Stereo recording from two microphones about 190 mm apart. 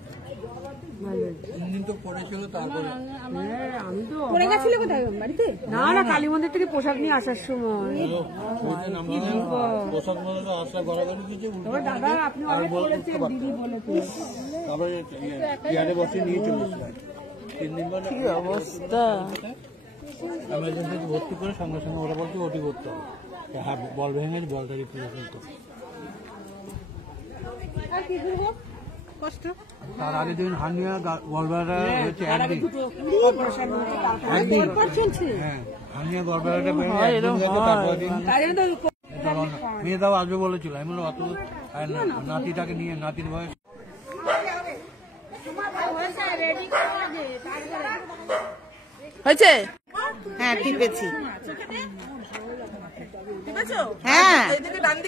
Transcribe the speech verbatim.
না না কালী মন্দির থেকে পোশাক নিয়ে আসার সময় দাদা আপনি অনেক বলেছেন দিদি বলেছেন কি অবস্থা এমার্জেন্সি ভর্তি করে সঙ্গে সঙ্গে ওরা বলছে ওটি করতে হবে বল ভেঙে বলটা রিপ্লেসমেন্ট করতে কষ্ট তার আগে দিন হানিয়া গড়বাড়া হয়েছে একদিন হ্যাঁ হানিয়া গড়বাড়াটা মেয়েটাও আসবে বলেছিল আমি অত নাতিটাকে নিয়ে নাতির বয়স হয়েছে হ্যাঁ টিপেছি হ্যাঁ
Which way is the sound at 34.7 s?
40° left (ahead or behind).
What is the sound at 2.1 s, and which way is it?
Speech, 30° right (ahead or behind).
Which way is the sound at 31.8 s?
40° left (ahead or behind).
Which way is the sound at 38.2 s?
45° left (ahead or behind).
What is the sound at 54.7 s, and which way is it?
A woman's voice, 20° left (ahead or behind).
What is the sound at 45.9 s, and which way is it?
Chatter, 15° left (ahead or behind).